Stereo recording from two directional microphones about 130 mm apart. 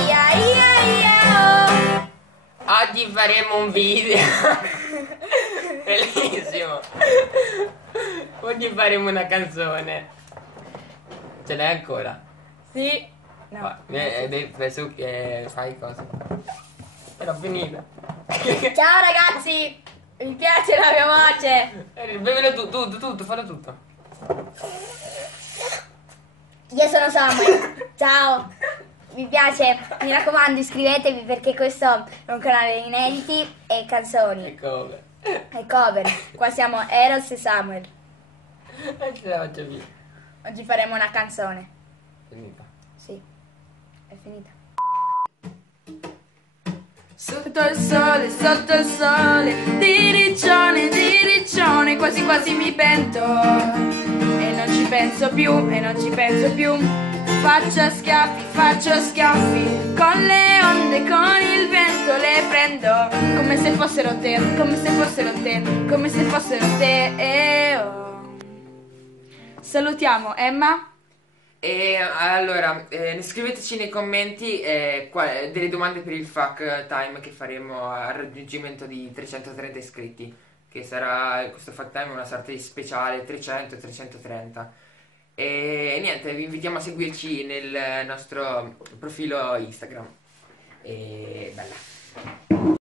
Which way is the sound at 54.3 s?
10° right (ahead or behind).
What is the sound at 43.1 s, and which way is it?
A woman's voice, 25° right (ahead or behind).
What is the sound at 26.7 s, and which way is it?
A woman's voice, 25° right (ahead or behind).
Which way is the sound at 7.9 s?
25° left (ahead or behind).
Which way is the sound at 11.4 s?
25° left (ahead or behind).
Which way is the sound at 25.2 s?
25° right (ahead or behind).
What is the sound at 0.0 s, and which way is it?
Music, 25° right (ahead or behind).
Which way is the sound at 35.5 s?
25° right (ahead or behind).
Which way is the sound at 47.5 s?
10° right (ahead or behind).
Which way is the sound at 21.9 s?
25° left (ahead or behind).